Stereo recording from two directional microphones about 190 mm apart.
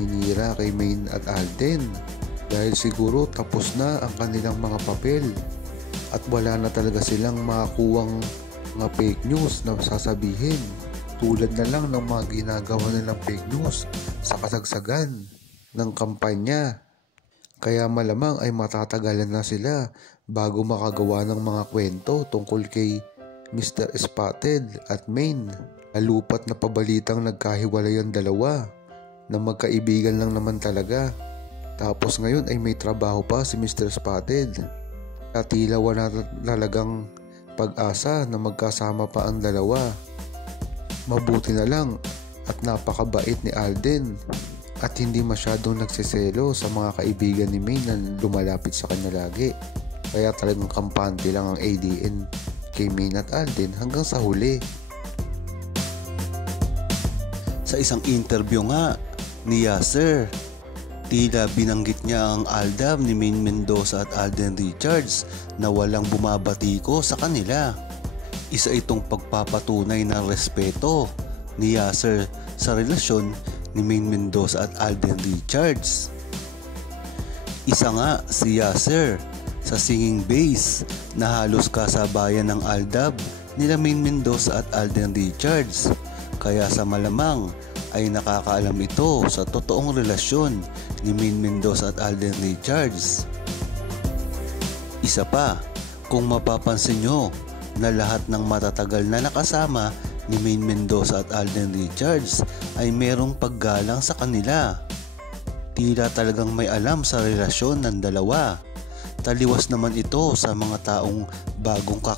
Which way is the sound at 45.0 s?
50° left (ahead or behind).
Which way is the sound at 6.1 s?
50° left (ahead or behind).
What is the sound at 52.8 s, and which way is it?
Speech, 50° left (ahead or behind).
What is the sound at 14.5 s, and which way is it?
Speech, 50° left (ahead or behind).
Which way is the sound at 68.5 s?
50° left (ahead or behind).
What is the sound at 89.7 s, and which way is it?
Speech, 55° left (ahead or behind).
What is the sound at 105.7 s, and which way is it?
Speech, 50° left (ahead or behind).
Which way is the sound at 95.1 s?
50° left (ahead or behind).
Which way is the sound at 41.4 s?
45° left (ahead or behind).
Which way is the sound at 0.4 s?
45° left (ahead or behind).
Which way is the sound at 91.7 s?
50° left (ahead or behind).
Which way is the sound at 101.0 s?
50° left (ahead or behind).